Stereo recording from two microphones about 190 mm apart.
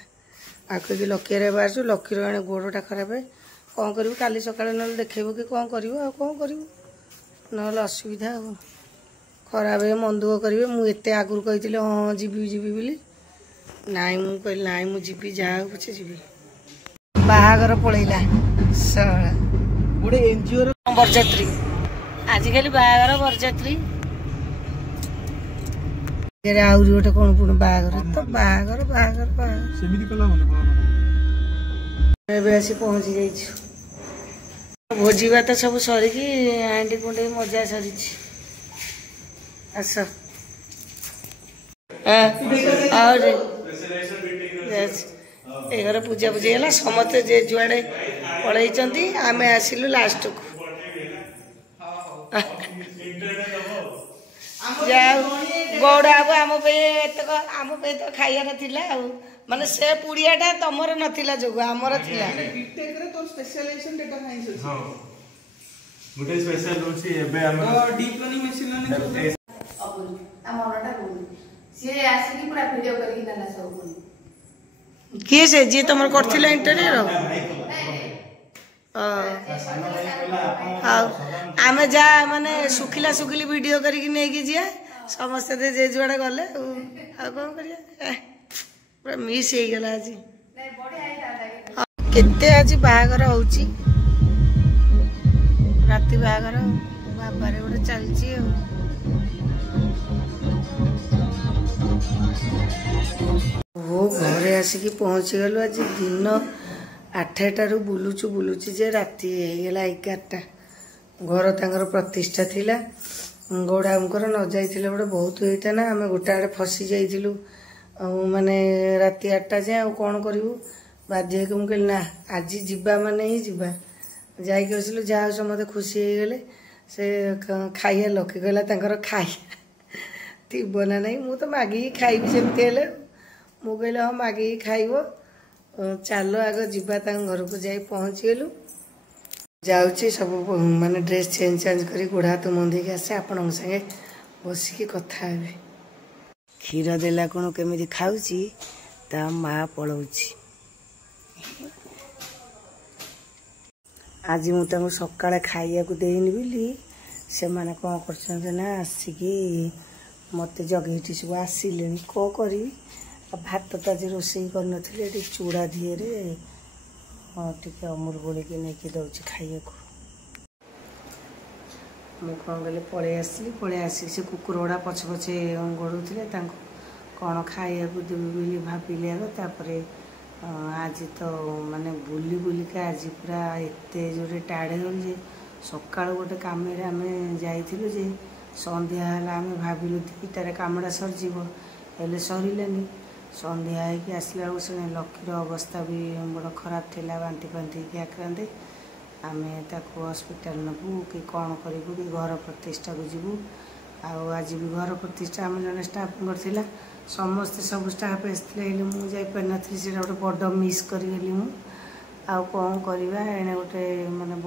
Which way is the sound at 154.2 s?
15° left (ahead or behind).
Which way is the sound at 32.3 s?
Centre (ahead or behind).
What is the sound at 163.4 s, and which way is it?
Speech, 5° right (ahead or behind).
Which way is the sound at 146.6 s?
5° left (ahead or behind).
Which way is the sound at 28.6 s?
10° left (ahead or behind).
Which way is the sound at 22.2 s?
Centre (ahead or behind).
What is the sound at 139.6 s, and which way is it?
Speech, centre (ahead or behind).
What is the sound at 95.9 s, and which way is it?
Music, centre (ahead or behind).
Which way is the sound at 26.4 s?
5° left (ahead or behind).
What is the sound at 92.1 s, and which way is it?
A man's voice, centre (ahead or behind).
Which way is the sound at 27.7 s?
30° left (ahead or behind).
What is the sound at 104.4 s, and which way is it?
Speech, centre (ahead or behind).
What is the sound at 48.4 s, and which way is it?
A woman's voice, centre (ahead or behind).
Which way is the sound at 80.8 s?
Centre (ahead or behind).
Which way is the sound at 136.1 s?
Centre (ahead or behind).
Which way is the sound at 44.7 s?
5° right (ahead or behind).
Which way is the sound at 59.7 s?
5° right (ahead or behind).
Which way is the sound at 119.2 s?
Centre (ahead or behind).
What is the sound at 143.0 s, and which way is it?
Speech, centre (ahead or behind).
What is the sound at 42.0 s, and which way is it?
A woman's voice, 5° right (ahead or behind).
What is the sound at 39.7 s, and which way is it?
Speech, 10° right (ahead or behind).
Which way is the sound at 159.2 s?
10° left (ahead or behind).